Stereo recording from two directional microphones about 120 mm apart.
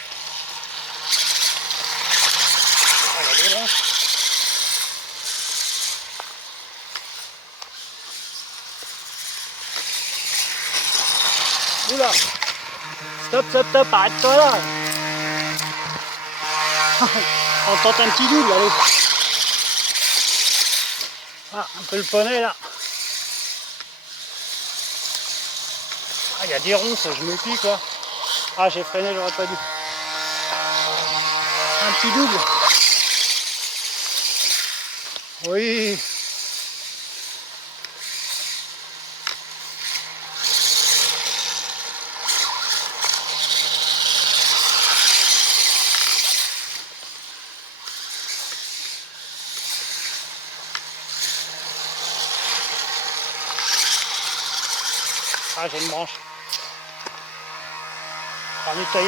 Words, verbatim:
Oula, stop, stop, stop, arrête-toi là. On tente un petit double, allez. Ah, un peu le poney là. Ah, il y a des ronces, je me pique là. Ah, j'ai freiné, j'aurais pas dû. Un petit double. Oui. Ah, j'ai une branche. Parmi taille.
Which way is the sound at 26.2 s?
25° right (ahead or behind).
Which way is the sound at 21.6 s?
Centre (ahead or behind).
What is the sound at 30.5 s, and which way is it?
Vehicle, 30° right (ahead or behind).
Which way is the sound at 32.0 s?
25° right (ahead or behind).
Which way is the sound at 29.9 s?
Centre (ahead or behind).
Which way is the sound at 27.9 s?
45° right (ahead or behind).